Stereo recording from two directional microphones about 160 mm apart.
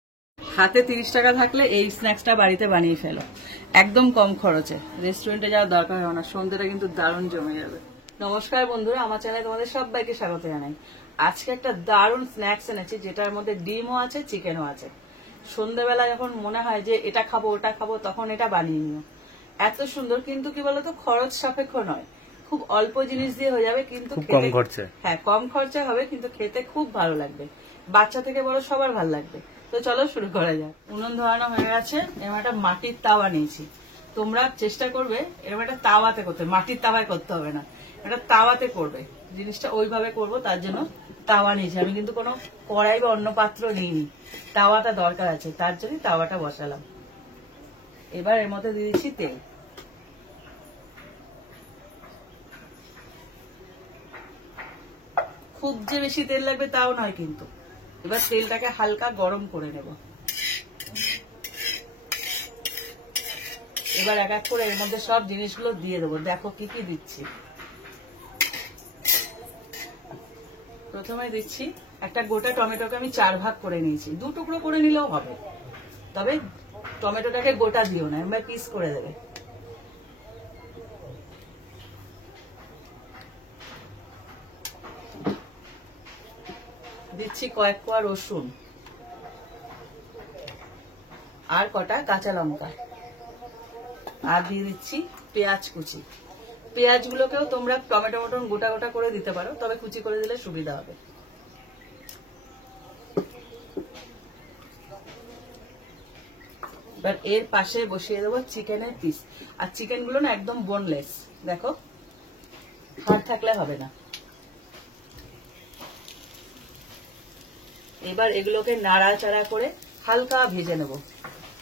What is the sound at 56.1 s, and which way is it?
Speech, 15° right (ahead or behind).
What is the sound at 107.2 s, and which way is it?
A woman's voice, 35° right (ahead or behind).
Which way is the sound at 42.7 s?
20° right (ahead or behind).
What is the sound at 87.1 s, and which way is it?
A woman's voice, 20° right (ahead or behind).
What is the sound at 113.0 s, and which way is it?
Speech, 25° right (ahead or behind).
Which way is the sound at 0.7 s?
20° right (ahead or behind).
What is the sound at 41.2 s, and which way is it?
A woman's voice, 20° right (ahead or behind).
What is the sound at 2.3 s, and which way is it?
A woman's voice, 60° right (ahead or behind).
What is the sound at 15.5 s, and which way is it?
Speech, 20° right (ahead or behind).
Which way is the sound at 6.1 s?
20° right (ahead or behind).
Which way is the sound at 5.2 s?
40° right (ahead or behind).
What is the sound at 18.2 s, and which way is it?
Speech, 20° right (ahead or behind).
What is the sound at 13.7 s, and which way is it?
Speech, 20° right (ahead or behind).